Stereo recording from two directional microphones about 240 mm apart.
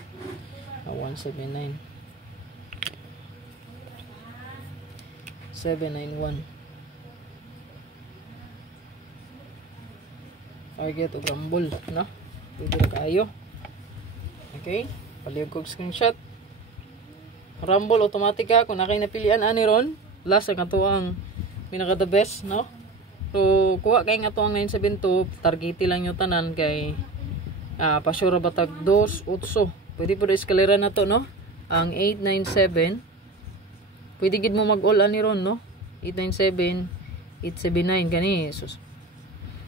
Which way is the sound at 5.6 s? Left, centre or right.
Left.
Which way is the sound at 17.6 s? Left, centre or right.
Left.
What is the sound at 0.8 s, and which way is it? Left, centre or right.
Speech, left.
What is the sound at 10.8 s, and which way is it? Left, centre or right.
Speech, left.